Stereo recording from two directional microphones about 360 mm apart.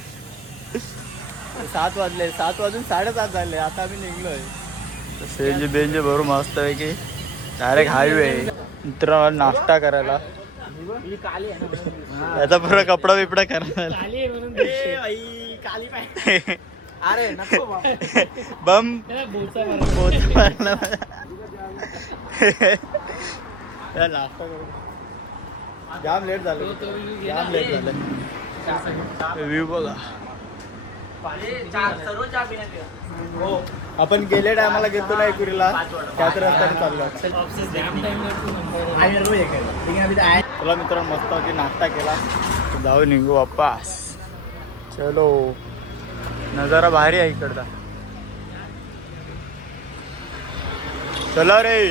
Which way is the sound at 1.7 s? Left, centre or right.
Centre.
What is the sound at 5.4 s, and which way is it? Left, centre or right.
A man's voice, centre.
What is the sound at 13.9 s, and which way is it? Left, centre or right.
Speech, centre.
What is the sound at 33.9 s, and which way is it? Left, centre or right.
A man's voice, centre.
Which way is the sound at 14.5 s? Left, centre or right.
Centre.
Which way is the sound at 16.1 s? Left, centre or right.
Centre.